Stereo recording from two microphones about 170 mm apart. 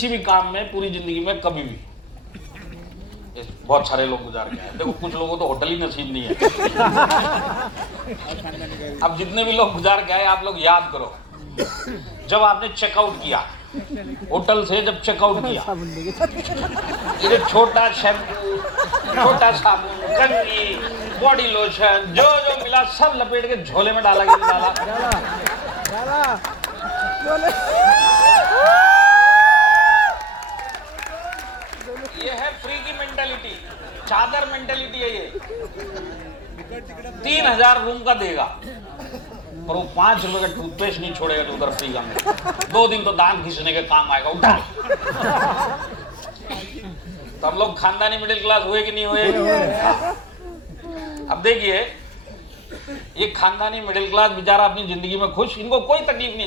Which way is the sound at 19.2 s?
35° left (ahead or behind).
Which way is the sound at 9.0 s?
35° left (ahead or behind).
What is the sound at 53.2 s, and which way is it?
A man's voice, 35° left (ahead or behind).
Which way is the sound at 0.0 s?
50° left (ahead or behind).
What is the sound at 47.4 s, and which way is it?
A man's voice, 35° left (ahead or behind).